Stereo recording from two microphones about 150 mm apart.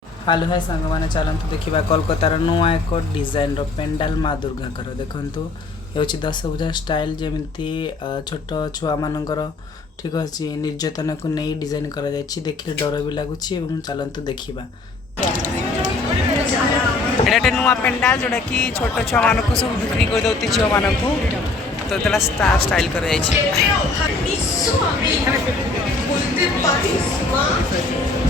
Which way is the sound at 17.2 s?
Centre (ahead or behind).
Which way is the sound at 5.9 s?
30° left (ahead or behind).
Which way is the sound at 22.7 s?
Centre (ahead or behind).